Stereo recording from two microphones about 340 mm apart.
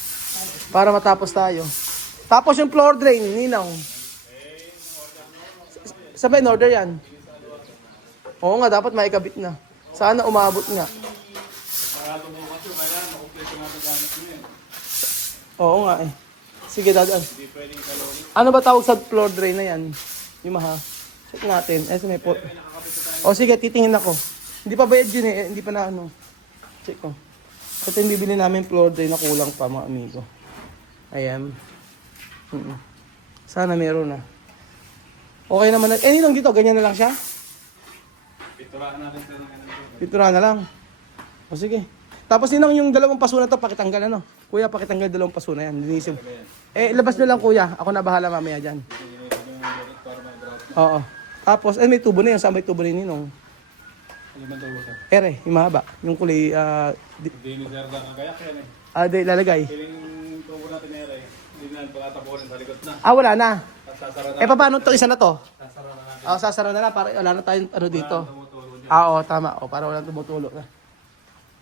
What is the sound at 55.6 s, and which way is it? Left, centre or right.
Speech, right.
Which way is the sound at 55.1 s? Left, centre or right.
Right.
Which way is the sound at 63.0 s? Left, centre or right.
Centre.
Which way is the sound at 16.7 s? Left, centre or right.
Centre.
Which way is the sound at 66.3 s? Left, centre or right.
Centre.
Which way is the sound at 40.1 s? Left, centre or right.
Right.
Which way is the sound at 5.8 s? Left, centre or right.
Centre.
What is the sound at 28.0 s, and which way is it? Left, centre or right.
Speech, centre.